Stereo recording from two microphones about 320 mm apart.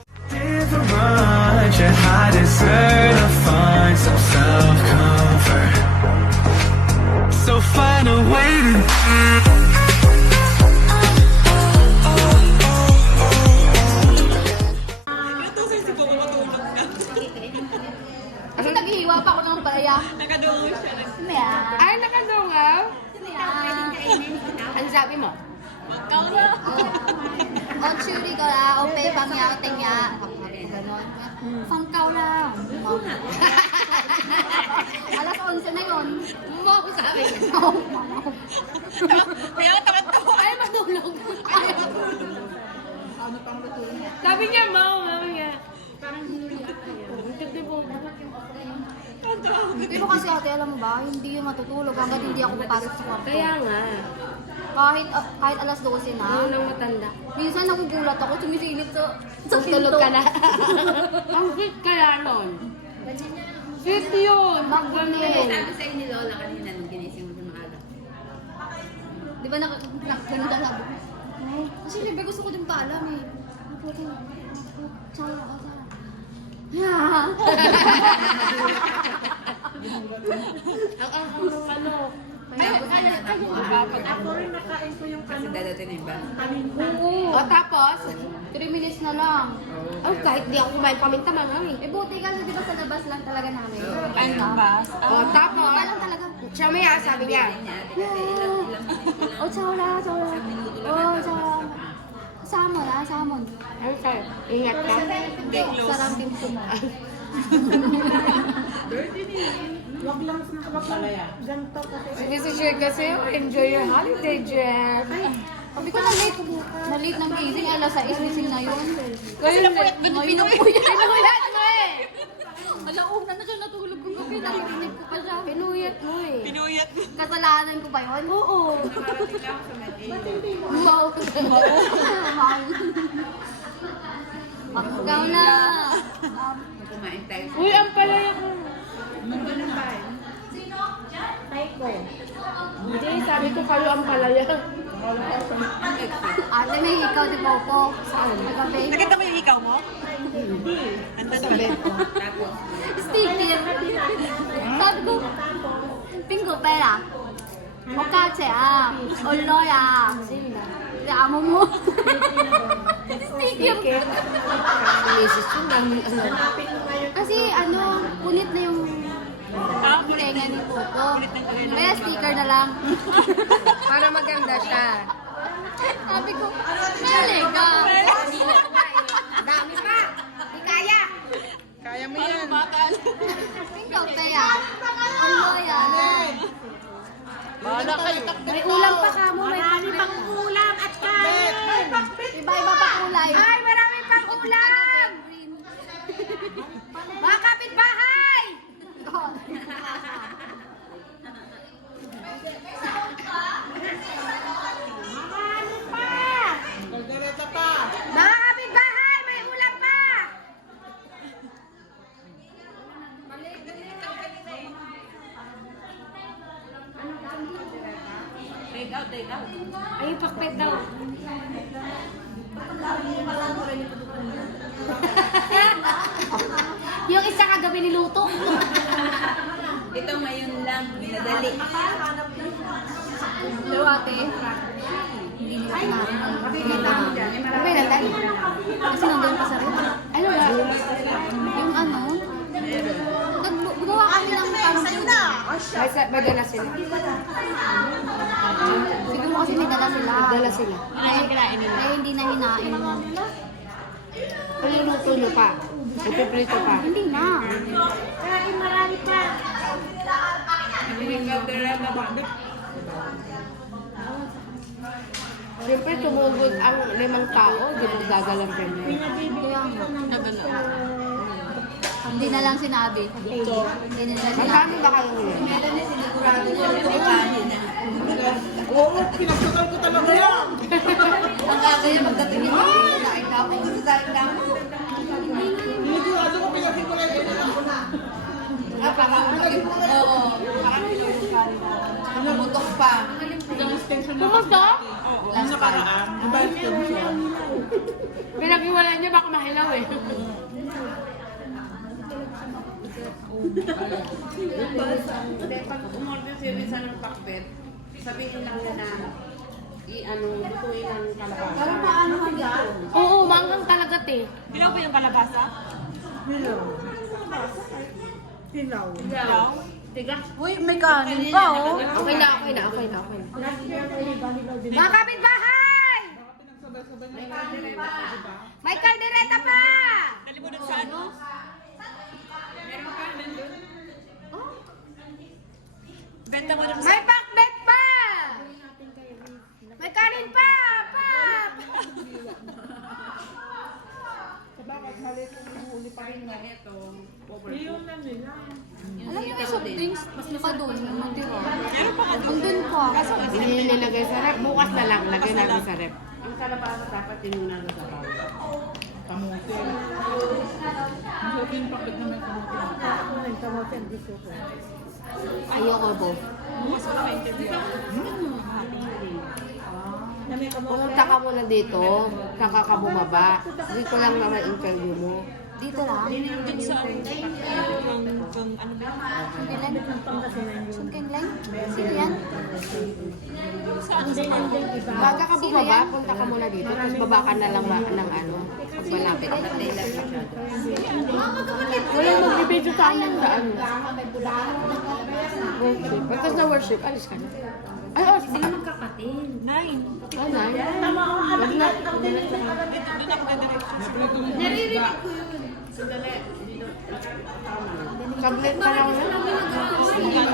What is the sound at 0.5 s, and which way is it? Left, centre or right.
Music, centre.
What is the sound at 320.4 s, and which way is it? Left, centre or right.
A woman's voice, centre.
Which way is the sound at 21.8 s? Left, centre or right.
Left.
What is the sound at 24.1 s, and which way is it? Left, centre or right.
Chatter, right.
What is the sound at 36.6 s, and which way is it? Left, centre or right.
A woman's voice, left.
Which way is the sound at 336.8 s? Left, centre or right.
Left.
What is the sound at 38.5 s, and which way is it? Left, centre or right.
Speech, right.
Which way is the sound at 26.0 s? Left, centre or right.
Right.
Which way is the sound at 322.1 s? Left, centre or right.
Left.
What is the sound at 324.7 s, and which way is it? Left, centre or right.
A woman's voice, left.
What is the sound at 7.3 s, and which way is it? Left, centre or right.
Music, centre.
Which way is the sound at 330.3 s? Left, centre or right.
Right.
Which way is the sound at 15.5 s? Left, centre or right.
Right.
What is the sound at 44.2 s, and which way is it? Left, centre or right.
A woman's voice, left.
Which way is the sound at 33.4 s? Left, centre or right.
Left.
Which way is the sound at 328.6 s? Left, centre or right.
Left.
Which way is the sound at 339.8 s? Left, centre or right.
Left.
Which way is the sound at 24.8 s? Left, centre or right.
Left.